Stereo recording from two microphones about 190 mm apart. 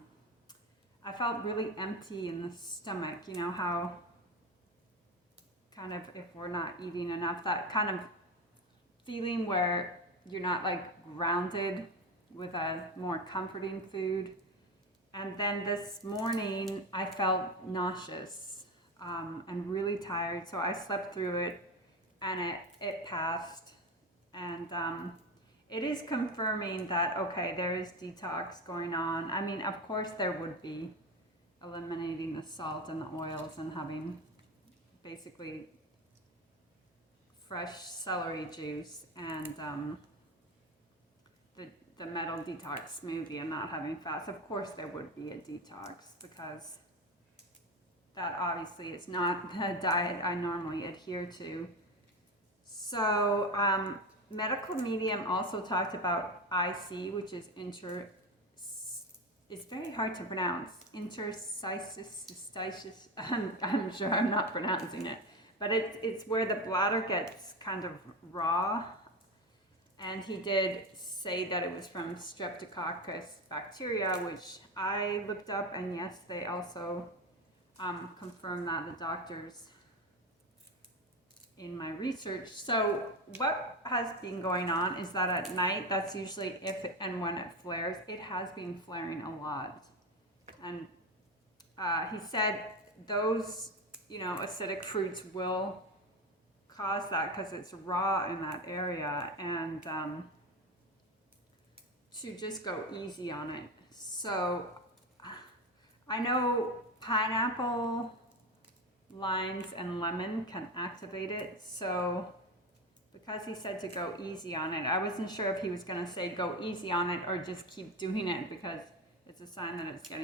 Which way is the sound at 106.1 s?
20° left (ahead or behind).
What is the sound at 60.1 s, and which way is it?
A woman's voice, 25° left (ahead or behind).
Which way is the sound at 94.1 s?
20° left (ahead or behind).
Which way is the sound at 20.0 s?
20° left (ahead or behind).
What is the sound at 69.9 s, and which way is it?
A woman's voice, 25° left (ahead or behind).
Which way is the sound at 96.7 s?
20° left (ahead or behind).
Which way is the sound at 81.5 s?
20° left (ahead or behind).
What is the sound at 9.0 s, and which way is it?
A woman's voice, 25° left (ahead or behind).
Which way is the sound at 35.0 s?
20° left (ahead or behind).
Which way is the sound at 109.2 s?
25° left (ahead or behind).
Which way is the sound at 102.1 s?
20° left (ahead or behind).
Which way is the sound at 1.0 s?
25° left (ahead or behind).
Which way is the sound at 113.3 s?
20° left (ahead or behind).